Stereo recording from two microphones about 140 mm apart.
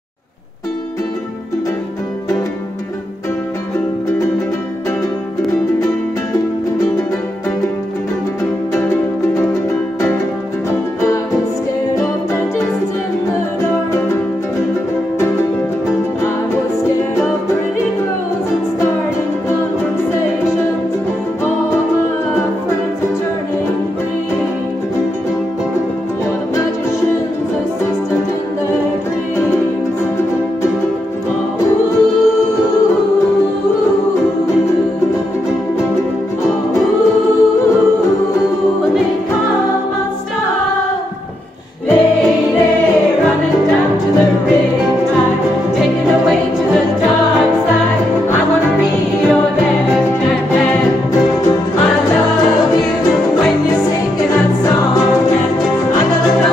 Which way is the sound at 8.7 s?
20° left (ahead or behind).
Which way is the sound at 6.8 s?
15° left (ahead or behind).